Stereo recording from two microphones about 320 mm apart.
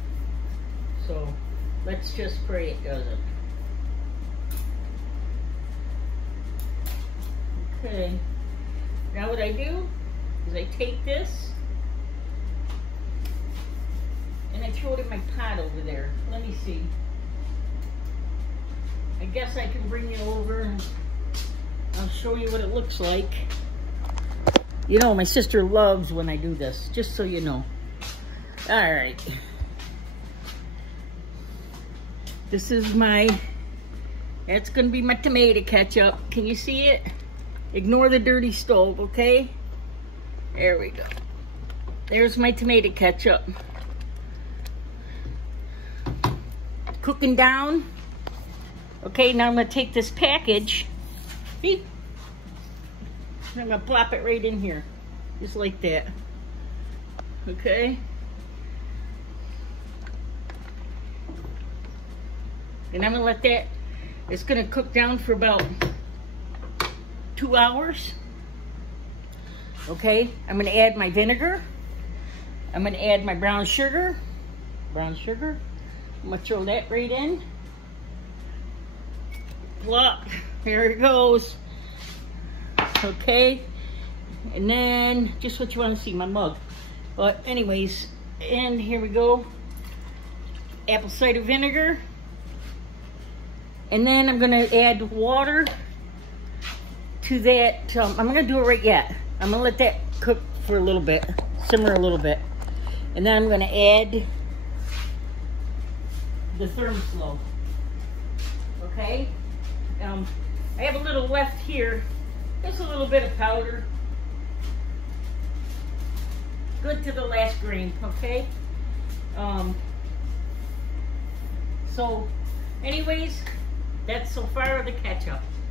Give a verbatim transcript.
So let's just pray it doesn't. Okay, now what I do is I take this and I throw it in my pot over there. Let me see. I guess I can bring you over and I'll show you what it looks like. You know, my sister loves when I do this, just so you know. All right. This is my, that's gonna be my tomato ketchup. Can you see it? Ignore the dirty stove, okay? There we go. There's my tomato ketchup. Cooking down. Okay, now I'm gonna take this package. See? I'm gonna plop it right in here. Just like that. Okay? And I'm gonna let that, it's gonna cook down for about two hours. Okay, I'm gonna add my vinegar. I'm gonna add my brown sugar. Brown sugar. I'm gonna throw that right in. Plop, there it goes. Okay, and then just what you wanna see, my mug. But anyways, and here we go. Apple cider vinegar. And then I'm gonna add water to that. Um, I'm gonna do it right yet. I'm gonna let that cook for a little bit, simmer a little bit. And then I'm gonna add the Thermoslow, okay? Um, I have a little left here, just a little bit of powder. Good to the last grain, okay? Um, so, anyways, that's so far the ketchup.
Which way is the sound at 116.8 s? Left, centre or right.
Centre.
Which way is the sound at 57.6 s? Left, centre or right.
Right.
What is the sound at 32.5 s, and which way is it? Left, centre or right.
A woman's voice, right.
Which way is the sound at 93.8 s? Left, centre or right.
Centre.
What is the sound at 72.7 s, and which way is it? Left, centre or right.
A woman's voice, centre.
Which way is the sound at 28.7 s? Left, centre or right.
Centre.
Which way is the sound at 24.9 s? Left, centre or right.
Centre.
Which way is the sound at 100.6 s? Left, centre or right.
Right.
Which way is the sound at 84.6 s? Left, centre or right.
Centre.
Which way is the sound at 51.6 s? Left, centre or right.
Centre.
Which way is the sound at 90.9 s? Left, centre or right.
Right.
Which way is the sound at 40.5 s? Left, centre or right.
Right.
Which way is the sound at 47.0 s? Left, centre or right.
Centre.